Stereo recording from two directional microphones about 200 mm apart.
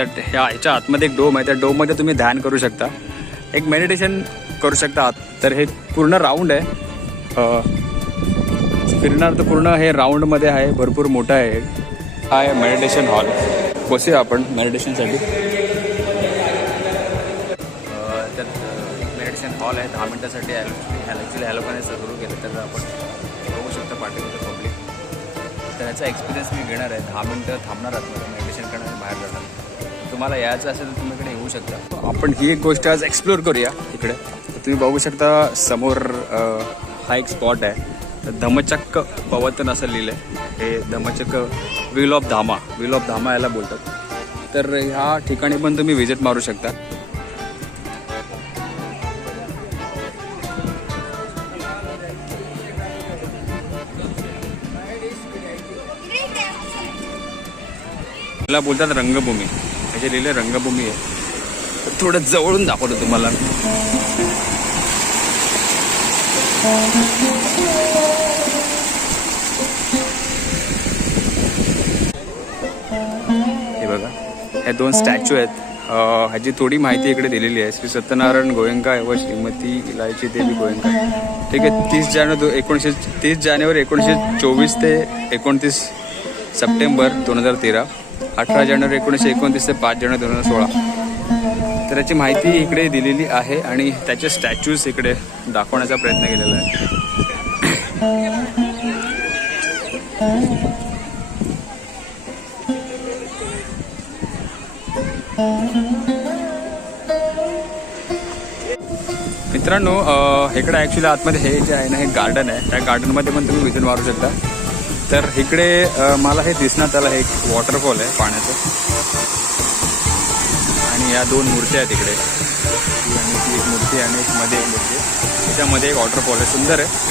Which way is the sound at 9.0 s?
5° right (ahead or behind).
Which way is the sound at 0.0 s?
Centre (ahead or behind).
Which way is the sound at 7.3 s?
20° right (ahead or behind).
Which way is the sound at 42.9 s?
15° right (ahead or behind).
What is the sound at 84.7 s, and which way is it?
Speech, centre (ahead or behind).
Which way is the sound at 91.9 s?
10° right (ahead or behind).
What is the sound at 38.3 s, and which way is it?
Speech, 5° right (ahead or behind).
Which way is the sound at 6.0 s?
10° left (ahead or behind).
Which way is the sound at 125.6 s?
5° right (ahead or behind).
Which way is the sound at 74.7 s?
10° right (ahead or behind).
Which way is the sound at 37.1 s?
25° right (ahead or behind).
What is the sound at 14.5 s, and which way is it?
Speech, 30° right (ahead or behind).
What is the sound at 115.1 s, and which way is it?
Speech, centre (ahead or behind).